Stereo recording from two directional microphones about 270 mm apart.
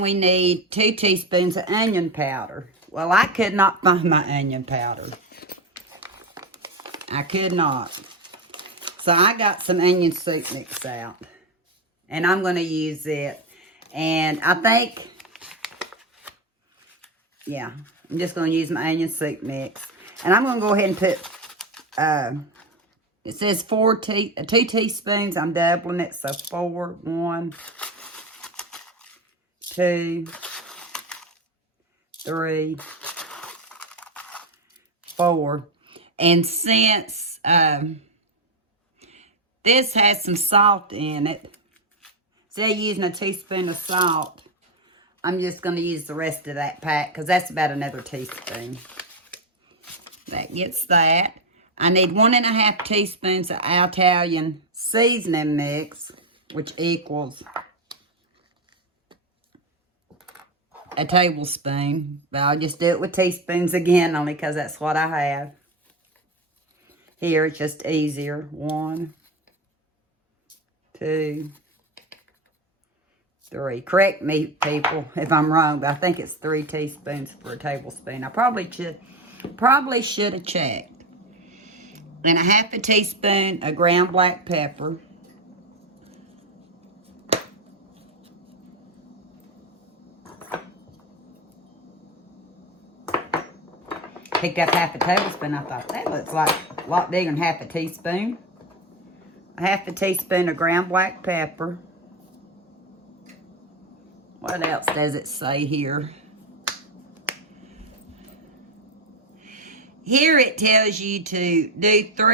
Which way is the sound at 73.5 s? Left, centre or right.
Centre.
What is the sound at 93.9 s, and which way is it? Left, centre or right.
Speech, centre.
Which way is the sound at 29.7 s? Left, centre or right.
Centre.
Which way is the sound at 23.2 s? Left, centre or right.
Centre.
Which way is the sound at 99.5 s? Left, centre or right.
Centre.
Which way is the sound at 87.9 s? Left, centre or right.
Right.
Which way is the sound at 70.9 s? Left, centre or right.
Centre.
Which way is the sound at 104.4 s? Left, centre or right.
Centre.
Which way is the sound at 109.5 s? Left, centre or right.
Right.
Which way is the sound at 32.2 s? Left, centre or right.
Centre.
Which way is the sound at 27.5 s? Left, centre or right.
Centre.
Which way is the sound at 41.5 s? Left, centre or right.
Centre.